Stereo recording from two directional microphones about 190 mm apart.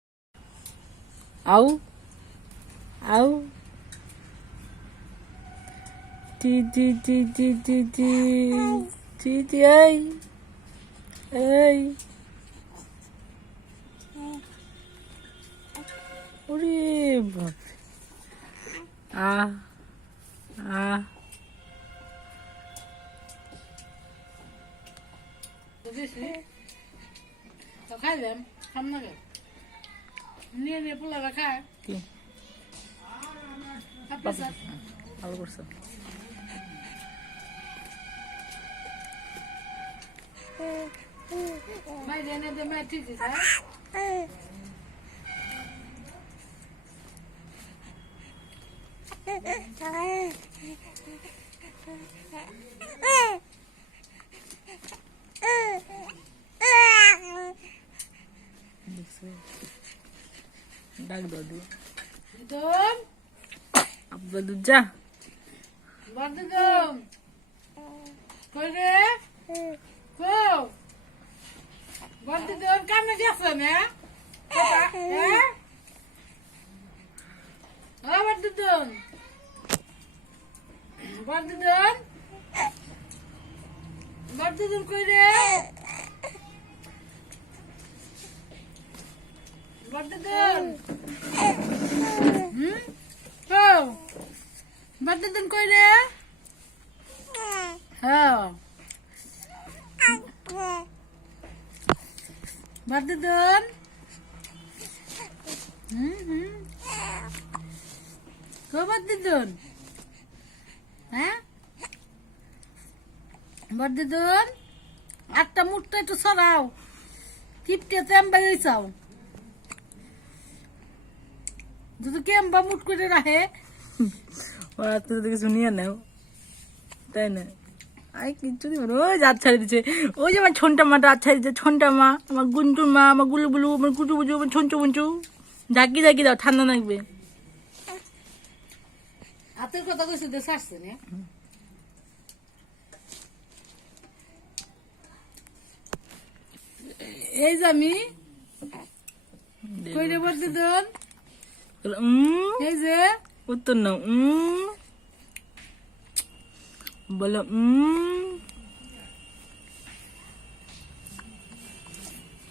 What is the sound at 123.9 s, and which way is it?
Speech, 20° left (ahead or behind).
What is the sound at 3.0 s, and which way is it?
A woman's voice, 25° right (ahead or behind).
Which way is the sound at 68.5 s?
50° left (ahead or behind).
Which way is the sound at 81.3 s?
50° left (ahead or behind).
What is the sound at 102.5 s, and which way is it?
Speech, 65° left (ahead or behind).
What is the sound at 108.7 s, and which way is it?
A woman's voice, 60° left (ahead or behind).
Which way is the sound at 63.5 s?
30° left (ahead or behind).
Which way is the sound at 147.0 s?
55° left (ahead or behind).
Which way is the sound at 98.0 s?
60° left (ahead or behind).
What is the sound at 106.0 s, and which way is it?
A woman's voice, 65° left (ahead or behind).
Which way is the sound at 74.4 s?
30° left (ahead or behind).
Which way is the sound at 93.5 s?
55° left (ahead or behind).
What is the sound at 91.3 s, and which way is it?
Baby cry, 30° left (ahead or behind).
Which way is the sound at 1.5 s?
20° right (ahead or behind).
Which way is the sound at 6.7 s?
20° right (ahead or behind).